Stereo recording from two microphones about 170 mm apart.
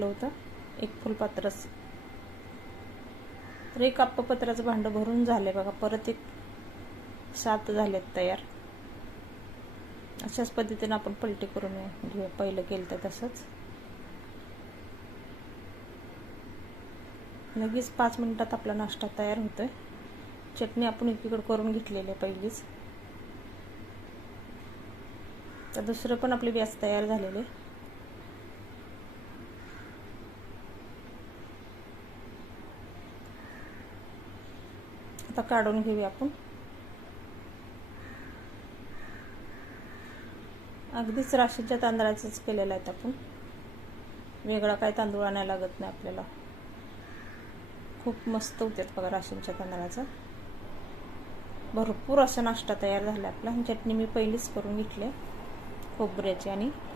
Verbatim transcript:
होतं एक फुलपात्रच तर एक अप्पपत्राचं भांडं भरून झाले बघा. परत एक सात झालेत तयार. अशाच पद्धतीने आपण पलटी करून घेऊ. पहिलं केलं तर तसंच लगेच पाच मिनिटात आपला नाश्ता तयार होतोय. चटणी आपण एकीकडे करून घेतलेली आहे पहिलीच. तर दुसरं पण आपले बॅच तयार झालेले. आता काढून घेऊया आपण. अगदीच राशीच्या तांदळाचंच केलेलं आहे आपण. वेगळा काय तांदूळ आणायला लागत नाही आपल्याला. खूप मस्त होतात बघा राशीच्या तांदळाचा. भरपूर असा नाश्ता तयार झाला आपला. चटणी मी पहिलीच करून घेतली खोबऱ्याची आणि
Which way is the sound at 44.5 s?
15° right (ahead or behind).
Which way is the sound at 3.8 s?
15° right (ahead or behind).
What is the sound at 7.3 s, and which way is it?
A woman's voice, 10° right (ahead or behind).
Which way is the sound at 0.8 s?
15° right (ahead or behind).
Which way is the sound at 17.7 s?
15° right (ahead or behind).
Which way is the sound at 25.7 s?
15° right (ahead or behind).